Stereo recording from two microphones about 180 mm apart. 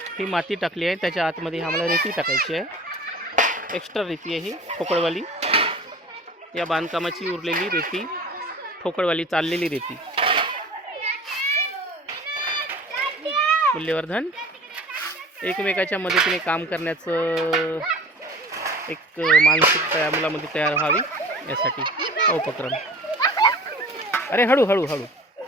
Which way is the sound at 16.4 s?
10° left (ahead or behind).